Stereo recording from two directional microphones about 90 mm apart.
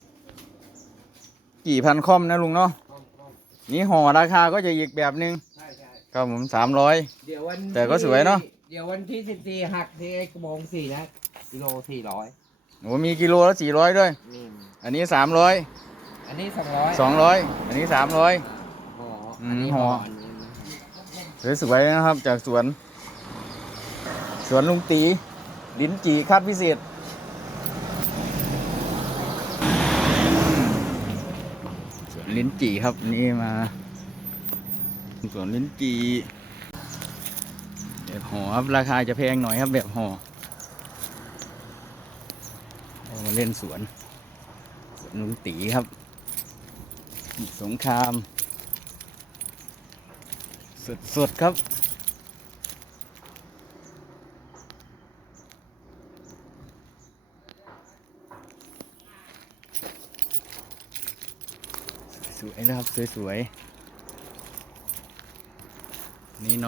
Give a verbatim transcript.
กี่พันคอมนะลุงเนาะนี่ห่อราคาก็จะอีกแบบนึงครับผมสามร้อยแต่ก็สวยเนาะเดี๋ยววันที่สิบสี่หักที่ไอ้กระบอกสี่นะกิโลสี่ร้อยโอ้มีกิโลละสี่ร้อยด้วยอันนี้สามร้อยอันนี้สองร้อยสองร้อยอันนี้สามร้อยอืมห่อสวยๆนะครับจากสวนสวนลุงตีลิ้นจี่คัดพิเศษสวนลิ้นจี่ครับนี่มาสวนลิ้นจี่แบบห่อครับราคาจะแพงหน่อยครับแบบห่อเอามาเล่นสวนสวนลุงตีครับสงครามสดๆครับสวยๆนะครับสวยๆนี่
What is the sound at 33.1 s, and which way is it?
Speech, 30° left (ahead or behind).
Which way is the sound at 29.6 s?
5° left (ahead or behind).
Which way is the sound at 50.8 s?
15° left (ahead or behind).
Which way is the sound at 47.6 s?
45° left (ahead or behind).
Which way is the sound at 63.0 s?
25° left (ahead or behind).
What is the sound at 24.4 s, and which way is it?
Speech, 35° left (ahead or behind).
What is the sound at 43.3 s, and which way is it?
Speech, 35° left (ahead or behind).